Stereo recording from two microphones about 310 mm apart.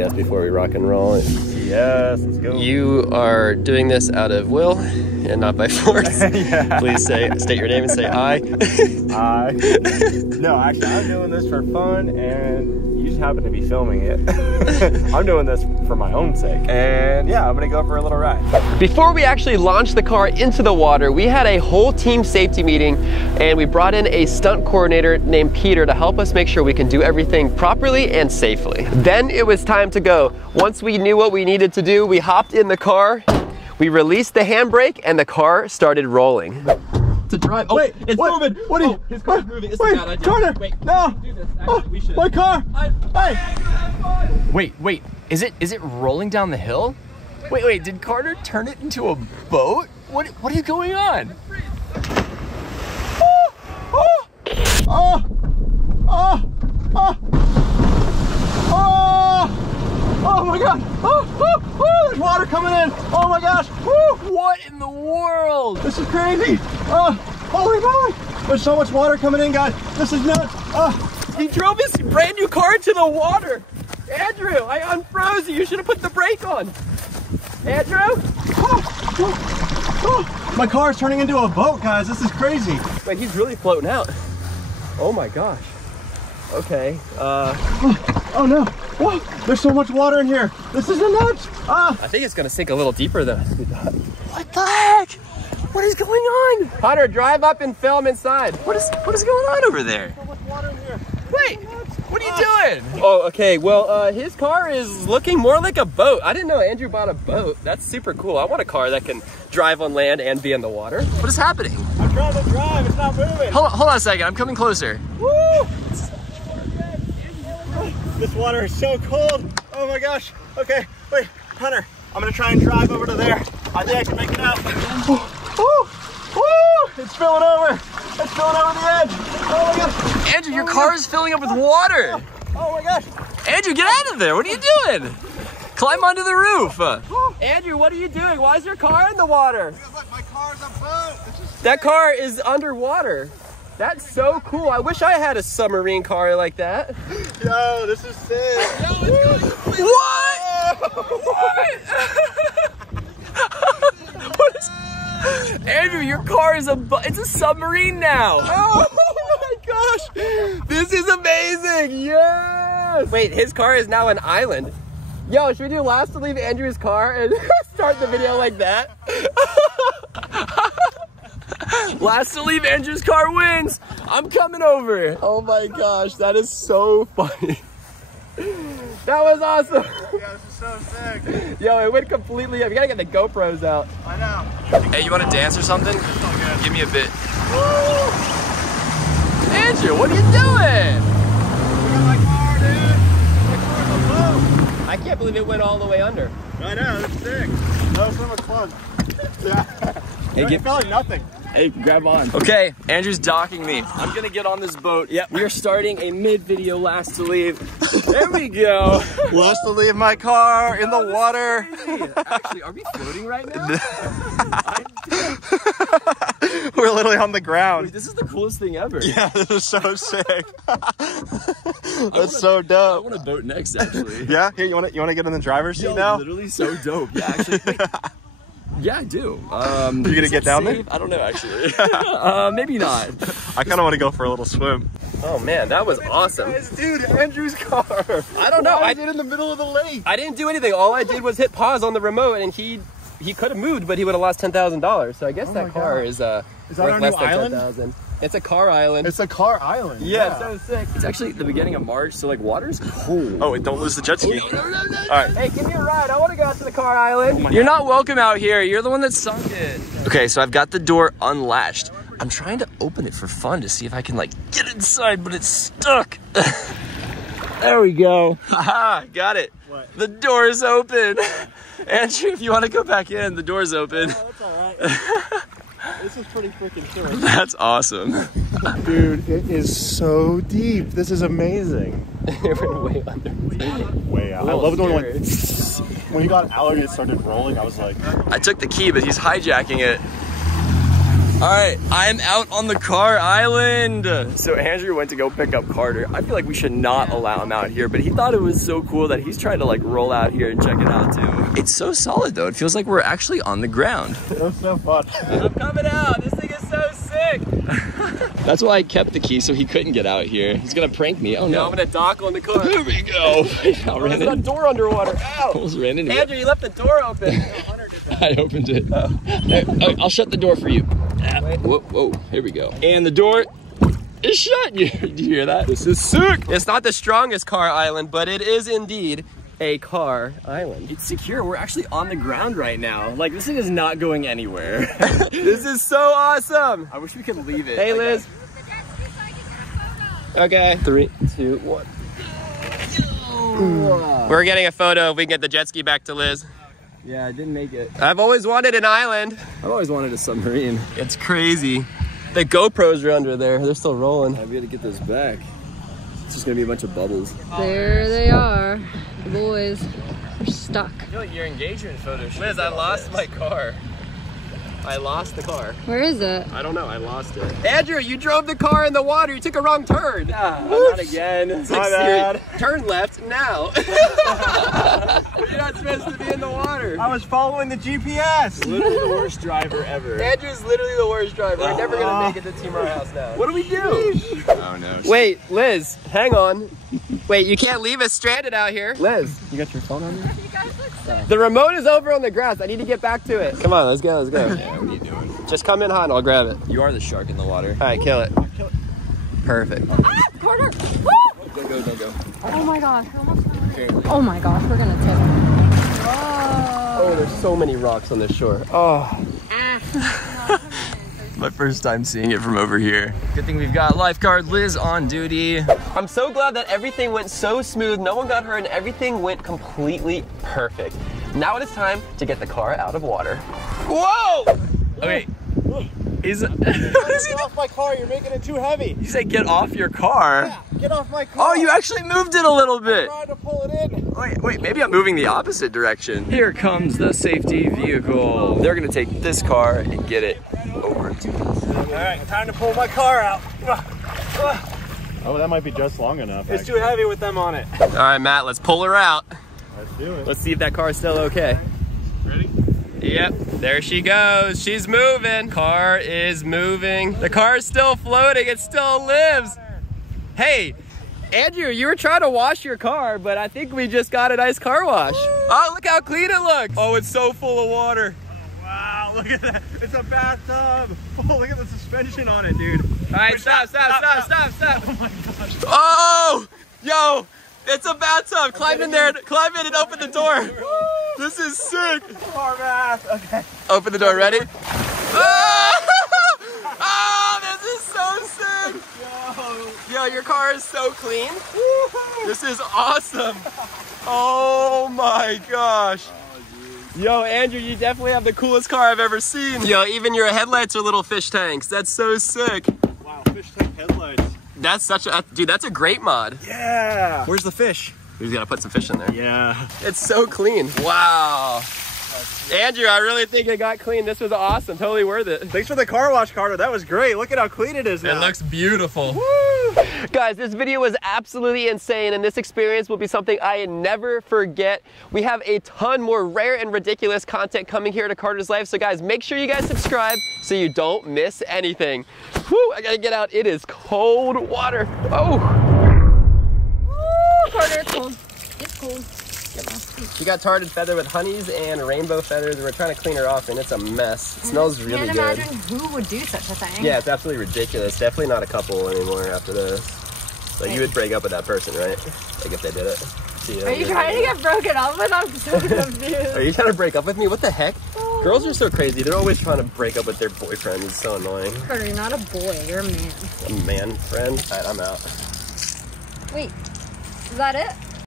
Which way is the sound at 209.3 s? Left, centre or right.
Centre.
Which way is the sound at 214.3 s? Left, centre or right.
Centre.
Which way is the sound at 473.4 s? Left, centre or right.
Centre.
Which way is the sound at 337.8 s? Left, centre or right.
Centre.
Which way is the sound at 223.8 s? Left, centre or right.
Centre.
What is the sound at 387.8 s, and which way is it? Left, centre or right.
Speech, centre.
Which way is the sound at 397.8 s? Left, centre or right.
Centre.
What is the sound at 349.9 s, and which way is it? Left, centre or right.
Speech, right.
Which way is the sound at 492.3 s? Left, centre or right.
Centre.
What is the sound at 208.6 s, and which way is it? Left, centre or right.
Speech, centre.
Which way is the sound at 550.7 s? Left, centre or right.
Centre.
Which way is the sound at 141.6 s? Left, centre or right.
Centre.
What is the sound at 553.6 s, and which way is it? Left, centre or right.
Speech, centre.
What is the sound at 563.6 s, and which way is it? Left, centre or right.
Speech, centre.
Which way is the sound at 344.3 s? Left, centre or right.
Centre.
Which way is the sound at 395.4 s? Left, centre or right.
Centre.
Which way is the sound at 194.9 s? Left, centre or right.
Centre.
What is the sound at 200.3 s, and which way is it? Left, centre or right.
Speech, right.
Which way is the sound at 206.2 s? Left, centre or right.
Right.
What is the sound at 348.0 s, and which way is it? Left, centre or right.
Speech, centre.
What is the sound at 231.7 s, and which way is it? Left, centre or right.
Speech, centre.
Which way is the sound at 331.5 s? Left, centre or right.
Centre.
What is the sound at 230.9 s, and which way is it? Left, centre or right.
A man's voice, left.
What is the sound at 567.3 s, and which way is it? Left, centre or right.
Speech, centre.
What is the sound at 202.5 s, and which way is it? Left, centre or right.
Speech, centre.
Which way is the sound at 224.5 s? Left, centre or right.
Centre.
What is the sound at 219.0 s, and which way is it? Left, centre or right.
Speech, left.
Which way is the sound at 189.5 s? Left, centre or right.
Centre.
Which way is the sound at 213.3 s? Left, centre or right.
Centre.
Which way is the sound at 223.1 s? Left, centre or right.
Centre.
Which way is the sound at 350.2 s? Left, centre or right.
Centre.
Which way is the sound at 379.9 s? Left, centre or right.
Centre.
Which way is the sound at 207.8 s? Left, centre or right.
Centre.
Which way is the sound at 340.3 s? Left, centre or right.
Centre.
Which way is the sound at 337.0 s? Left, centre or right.
Centre.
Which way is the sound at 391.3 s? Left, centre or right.
Centre.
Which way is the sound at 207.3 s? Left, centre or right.
Centre.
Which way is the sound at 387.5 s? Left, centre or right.
Centre.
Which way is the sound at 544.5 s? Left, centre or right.
Centre.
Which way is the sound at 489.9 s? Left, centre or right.
Centre.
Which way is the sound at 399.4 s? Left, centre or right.
Centre.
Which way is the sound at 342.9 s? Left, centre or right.
Right.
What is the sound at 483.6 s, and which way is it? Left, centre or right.
A man's voice, centre.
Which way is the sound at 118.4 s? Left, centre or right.
Centre.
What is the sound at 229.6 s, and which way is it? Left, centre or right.
Speech, centre.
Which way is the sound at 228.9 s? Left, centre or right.
Right.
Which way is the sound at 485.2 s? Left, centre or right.
Centre.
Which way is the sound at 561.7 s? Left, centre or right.
Centre.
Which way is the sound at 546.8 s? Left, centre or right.
Centre.